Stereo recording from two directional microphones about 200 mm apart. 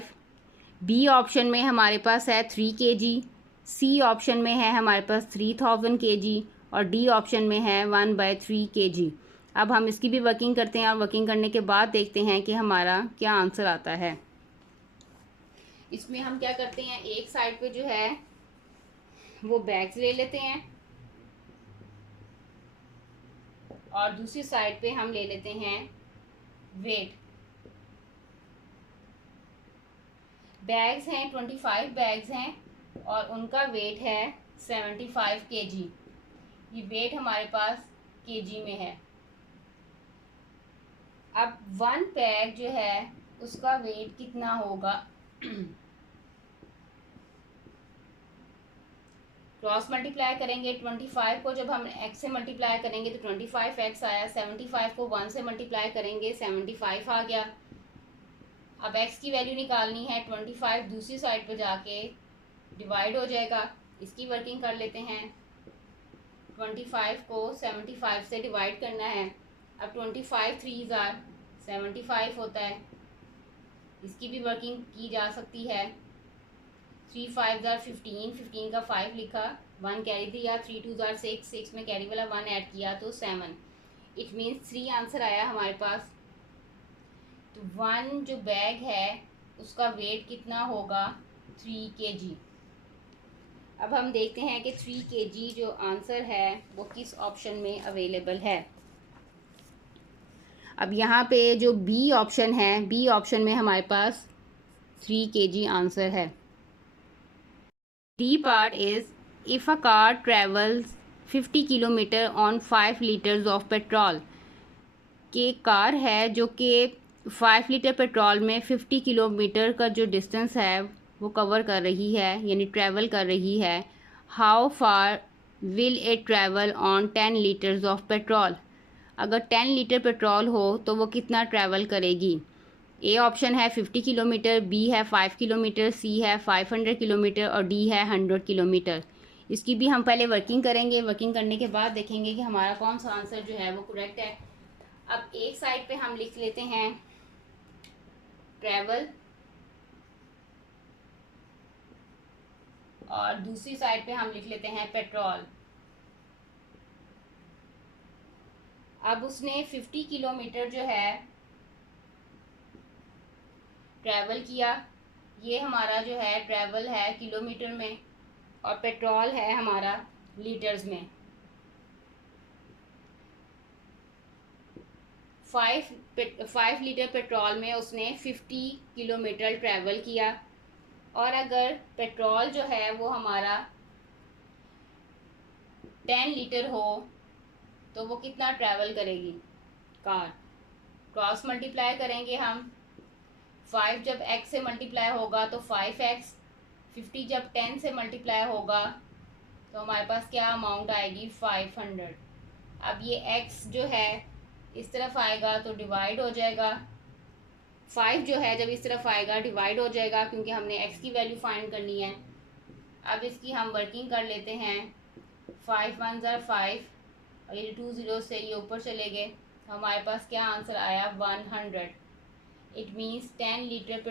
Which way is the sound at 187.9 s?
25° right (ahead or behind).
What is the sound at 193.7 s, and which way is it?
A woman's voice, 35° right (ahead or behind).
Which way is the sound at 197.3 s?
35° right (ahead or behind).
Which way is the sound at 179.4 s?
45° right (ahead or behind).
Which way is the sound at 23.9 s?
35° right (ahead or behind).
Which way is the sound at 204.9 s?
25° right (ahead or behind).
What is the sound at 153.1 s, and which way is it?
A woman's voice, 25° right (ahead or behind).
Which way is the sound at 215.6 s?
35° right (ahead or behind).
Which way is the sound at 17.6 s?
40° right (ahead or behind).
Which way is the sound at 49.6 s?
35° right (ahead or behind).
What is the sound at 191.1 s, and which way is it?
A woman's voice, 35° right (ahead or behind).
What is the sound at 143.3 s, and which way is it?
Speech, 25° right (ahead or behind).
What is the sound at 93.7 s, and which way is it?
Speech, 50° right (ahead or behind).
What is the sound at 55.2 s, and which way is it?
A woman's voice, 35° right (ahead or behind).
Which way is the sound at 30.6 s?
40° right (ahead or behind).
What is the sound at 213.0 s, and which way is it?
A woman's voice, 25° right (ahead or behind).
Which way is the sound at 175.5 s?
40° right (ahead or behind).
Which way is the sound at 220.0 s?
40° right (ahead or behind).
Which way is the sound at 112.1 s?
10° right (ahead or behind).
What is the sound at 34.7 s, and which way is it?
A woman's voice, 30° right (ahead or behind).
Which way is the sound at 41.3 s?
35° right (ahead or behind).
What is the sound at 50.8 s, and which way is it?
A woman's voice, 25° right (ahead or behind).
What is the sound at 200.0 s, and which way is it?
A woman's voice, 35° right (ahead or behind).